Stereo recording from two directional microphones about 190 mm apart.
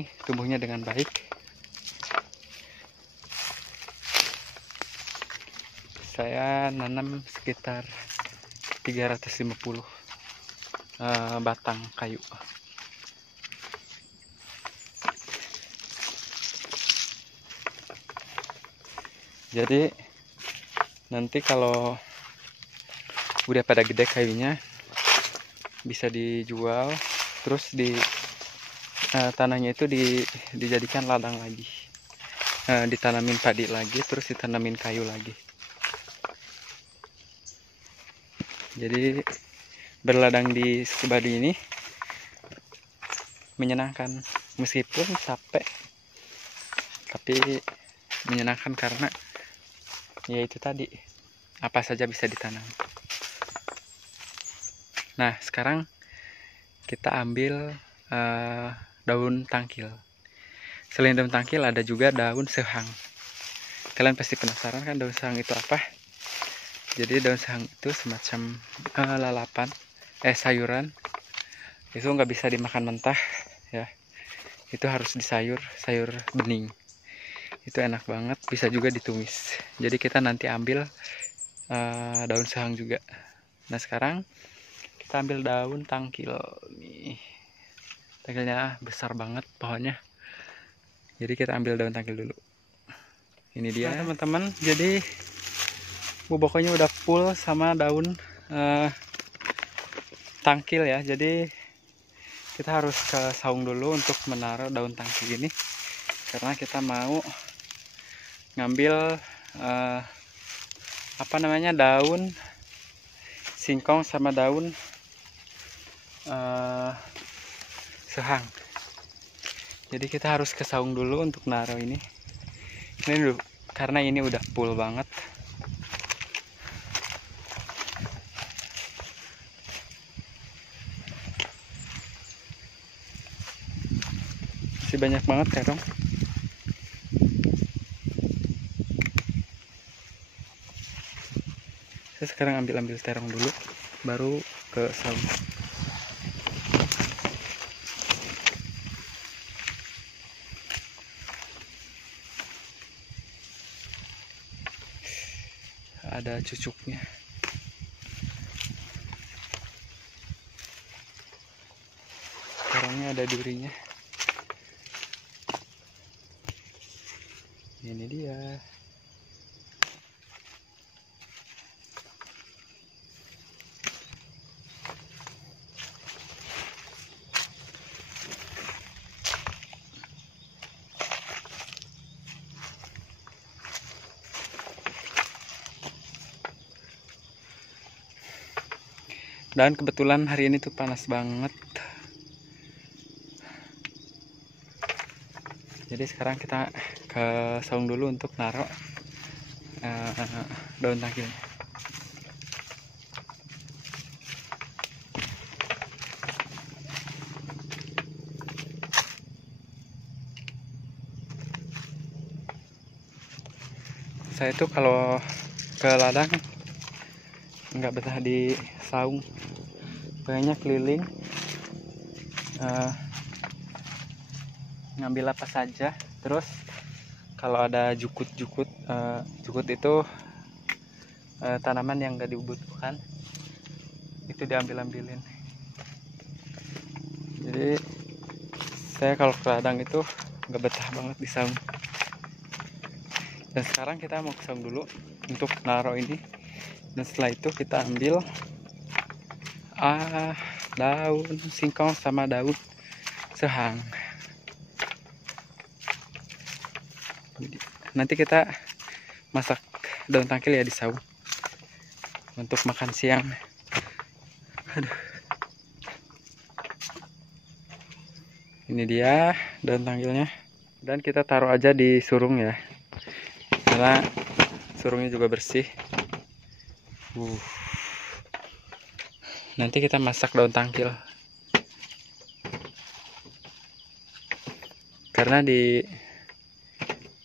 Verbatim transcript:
tumbuhnya dengan baik. Saya nanam sekitar tiga ratus lima puluh uh, batang kayu. Jadi nanti kalau udah pada gede kayunya bisa dijual, terus di uh, tanahnya itu di, dijadikan ladang lagi, uh, ditanamin padi lagi, terus ditanamin kayu lagi. Jadi berladang di suku Baduy ini menyenangkan, meskipun capek, tapi menyenangkan karena ya itu tadi, apa saja bisa ditanam. Nah, sekarang kita ambil uh, daun tangkil. Selain daun tangkil ada juga daun sehang. Kalian pasti penasaran kan daun sehang itu apa? Jadi daun sehang itu semacam uh, lalapan, eh sayuran. Itu nggak bisa dimakan mentah ya. Itu harus disayur, sayur bening. Itu enak banget, bisa juga ditumis. Jadi kita nanti ambil uh, daun sehang juga. Nah, sekarang kita ambil daun tangkil nih. Tangkilnya besar banget pohonnya. Jadi kita ambil daun tangkil dulu. Ini dia teman-teman. Jadi buboknya udah full sama daun uh, tangkil ya. Jadi kita harus ke saung dulu untuk menaruh daun tangkil ini, karena kita mau ngambil uh, apa namanya daun singkong sama daun uh, sehang. Jadi kita harus ke saung dulu untuk naruh ini. Ini dulu, karena ini udah full banget. Masih banyak banget terong. Saya sekarang ambil-ambil terong dulu, baru ke saung. Ada cucuknya. Terongnya ada durinya. Ini dia. Dan kebetulan hari ini tuh panas banget. Jadi sekarang kita ke saung dulu untuk naruh uh, daun tangkilnya. Saya tuh kalau ke ladang nggak betah di saung, banyak keliling uh, ngambil apa saja. Terus kalau ada jukut-jukut, uh, jukut itu uh, tanaman yang nggak dibutuhkan, itu diambil-ambilin. Jadi saya kalau ke ladang itu nggak betah banget di saung. Dan sekarang kita mau ke saung dulu untuk naruh ini, dan setelah itu kita ambil ah daun singkong sama daun sehang. Nanti kita masak daun tangkil ya di saung untuk makan siang. Aduh. Ini dia daun tangkilnya, dan kita taruh aja di surung ya, karena surungnya juga bersih. Uh. Nanti kita masak daun tangkil, karena di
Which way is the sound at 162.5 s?
15° left (ahead or behind).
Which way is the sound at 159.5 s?
5° left (ahead or behind).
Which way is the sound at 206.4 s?
Centre (ahead or behind).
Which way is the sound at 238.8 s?
5° right (ahead or behind).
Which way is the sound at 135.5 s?
10° left (ahead or behind).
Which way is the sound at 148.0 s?
30° left (ahead or behind).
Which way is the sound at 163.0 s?
Centre (ahead or behind).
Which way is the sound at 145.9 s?
20° left (ahead or behind).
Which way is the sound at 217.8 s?
5° right (ahead or behind).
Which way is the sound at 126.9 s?
10° left (ahead or behind).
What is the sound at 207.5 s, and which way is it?
Walk, centre (ahead or behind).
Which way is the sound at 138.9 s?
20° right (ahead or behind).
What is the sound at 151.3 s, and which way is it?
Rowboat, 15° left (ahead or behind).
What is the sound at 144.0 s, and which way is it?
Speech, 10° right (ahead or behind).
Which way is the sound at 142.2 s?
10° right (ahead or behind).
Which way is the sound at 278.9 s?
50° right (ahead or behind).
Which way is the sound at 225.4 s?
10° left (ahead or behind).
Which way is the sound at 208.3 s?
10° left (ahead or behind).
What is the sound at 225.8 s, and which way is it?
Speech, 5° right (ahead or behind).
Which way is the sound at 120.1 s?
Centre (ahead or behind).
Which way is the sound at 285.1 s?
10° right (ahead or behind).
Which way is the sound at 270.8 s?
10° right (ahead or behind).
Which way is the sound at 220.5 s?
10° right (ahead or behind).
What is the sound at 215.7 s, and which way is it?
Speech, 5° left (ahead or behind).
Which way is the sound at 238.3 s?
20° left (ahead or behind).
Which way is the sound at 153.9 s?
20° left (ahead or behind).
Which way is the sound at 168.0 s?
15° left (ahead or behind).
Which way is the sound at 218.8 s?
5° right (ahead or behind).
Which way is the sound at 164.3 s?
10° left (ahead or behind).